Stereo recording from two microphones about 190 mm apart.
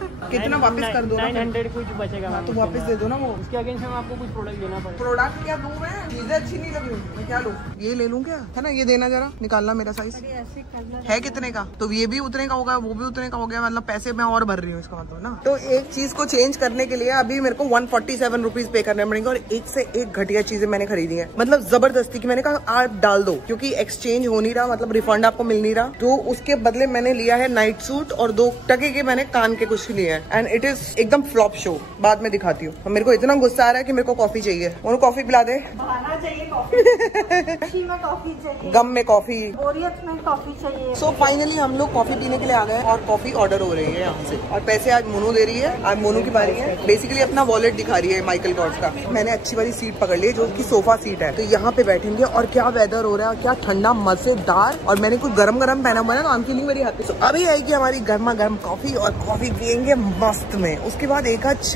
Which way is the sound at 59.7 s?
15° left (ahead or behind).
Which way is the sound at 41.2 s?
20° left (ahead or behind).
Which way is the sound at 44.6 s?
Centre (ahead or behind).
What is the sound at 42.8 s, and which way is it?
Speech, 5° left (ahead or behind).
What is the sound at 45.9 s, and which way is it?
Speech, 15° left (ahead or behind).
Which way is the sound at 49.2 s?
15° left (ahead or behind).